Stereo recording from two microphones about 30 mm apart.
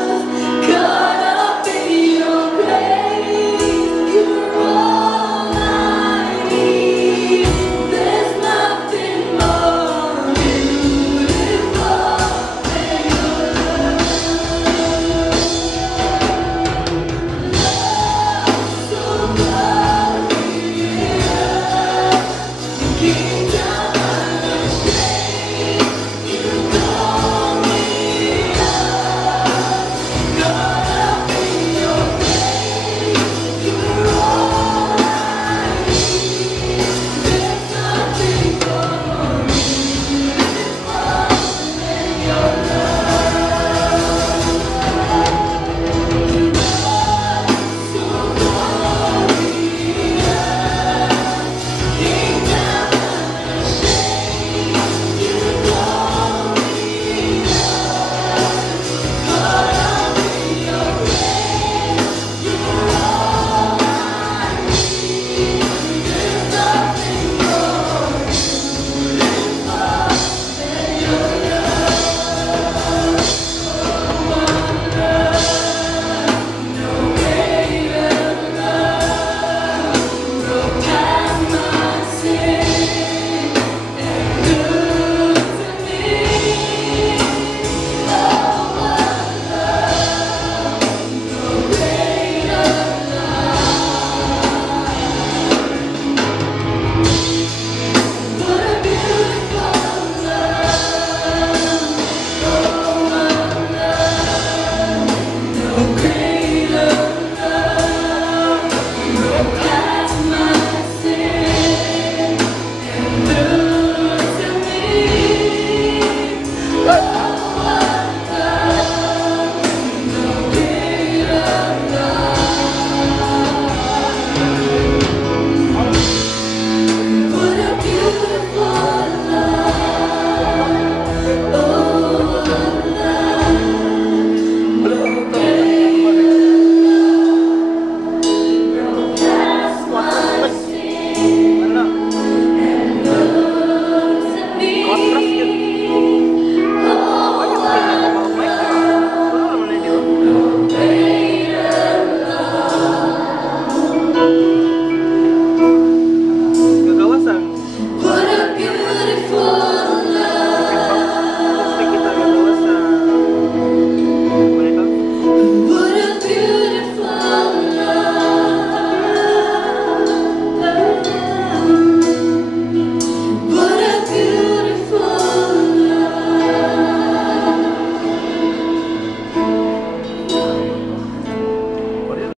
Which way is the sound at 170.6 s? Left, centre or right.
Centre.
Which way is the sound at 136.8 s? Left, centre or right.
Centre.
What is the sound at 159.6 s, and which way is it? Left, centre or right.
Music, centre.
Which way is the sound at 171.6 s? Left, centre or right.
Right.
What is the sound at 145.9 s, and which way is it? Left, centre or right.
Music, centre.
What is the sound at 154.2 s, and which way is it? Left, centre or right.
Music, centre.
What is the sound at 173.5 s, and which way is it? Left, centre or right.
Music, centre.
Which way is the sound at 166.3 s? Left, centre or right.
Centre.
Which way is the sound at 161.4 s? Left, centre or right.
Centre.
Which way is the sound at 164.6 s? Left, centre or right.
Right.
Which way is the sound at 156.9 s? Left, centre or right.
Right.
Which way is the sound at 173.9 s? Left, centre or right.
Centre.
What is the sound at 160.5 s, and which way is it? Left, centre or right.
Music, centre.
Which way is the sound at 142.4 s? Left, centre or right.
Centre.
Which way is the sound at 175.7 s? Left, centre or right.
Centre.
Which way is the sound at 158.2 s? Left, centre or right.
Centre.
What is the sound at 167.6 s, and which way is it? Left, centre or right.
Music, centre.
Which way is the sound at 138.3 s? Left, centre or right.
Centre.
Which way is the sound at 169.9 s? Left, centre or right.
Right.